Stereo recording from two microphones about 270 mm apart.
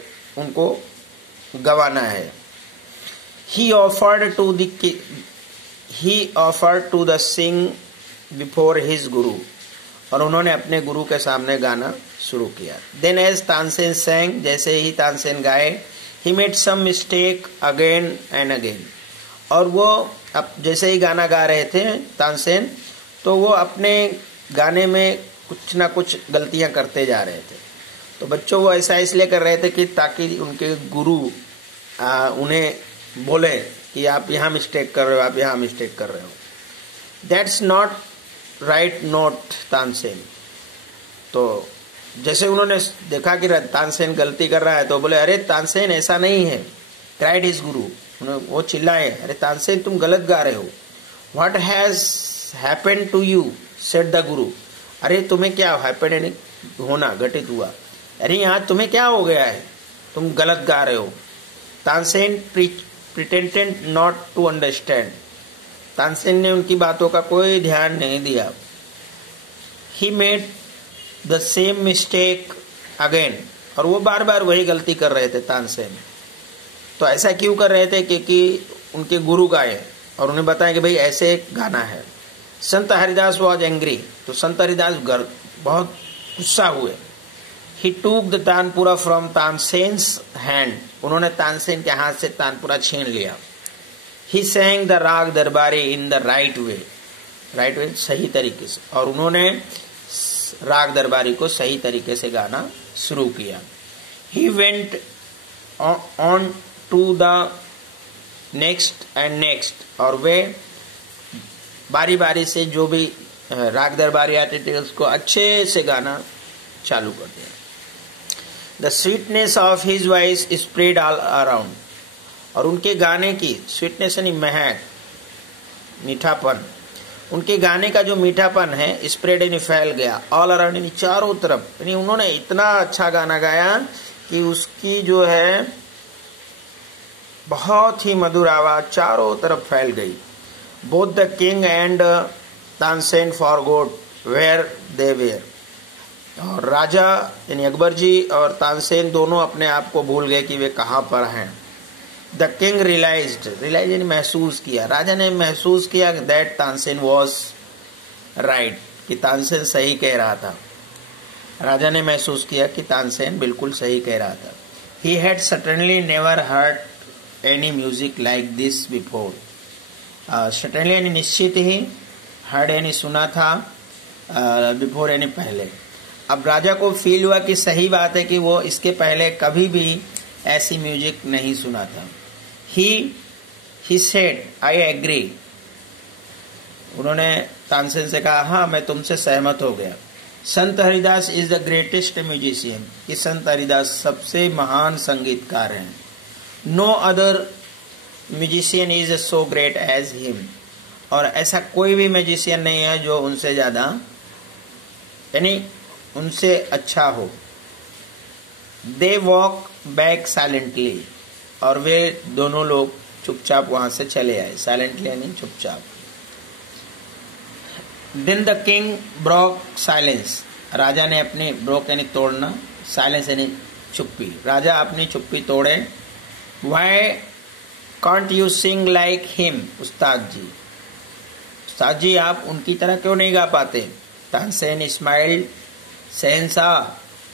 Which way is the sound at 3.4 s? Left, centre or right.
Centre.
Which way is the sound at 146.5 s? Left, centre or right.
Centre.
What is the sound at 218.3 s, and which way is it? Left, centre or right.
Speech, centre.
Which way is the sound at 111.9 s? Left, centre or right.
Centre.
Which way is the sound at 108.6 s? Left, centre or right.
Centre.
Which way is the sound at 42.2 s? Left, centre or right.
Centre.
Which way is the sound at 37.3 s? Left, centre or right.
Centre.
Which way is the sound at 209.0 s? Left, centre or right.
Centre.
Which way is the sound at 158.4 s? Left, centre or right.
Centre.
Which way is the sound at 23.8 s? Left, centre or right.
Centre.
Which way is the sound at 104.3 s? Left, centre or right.
Centre.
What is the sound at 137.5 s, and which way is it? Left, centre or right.
Speech, centre.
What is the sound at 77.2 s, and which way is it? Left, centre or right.
A man's voice, centre.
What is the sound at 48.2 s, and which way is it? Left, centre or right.
Speech, centre.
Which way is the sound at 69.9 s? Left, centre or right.
Centre.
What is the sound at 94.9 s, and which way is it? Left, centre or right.
A man's voice, centre.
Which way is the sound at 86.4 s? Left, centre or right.
Centre.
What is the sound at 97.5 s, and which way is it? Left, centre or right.
A man's voice, centre.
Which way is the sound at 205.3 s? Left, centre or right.
Centre.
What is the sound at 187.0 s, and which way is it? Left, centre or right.
Speech, centre.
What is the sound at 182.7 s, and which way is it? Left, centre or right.
Speech, centre.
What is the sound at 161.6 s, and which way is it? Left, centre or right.
A man's voice, centre.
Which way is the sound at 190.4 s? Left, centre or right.
Centre.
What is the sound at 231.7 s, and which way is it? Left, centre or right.
Speech, centre.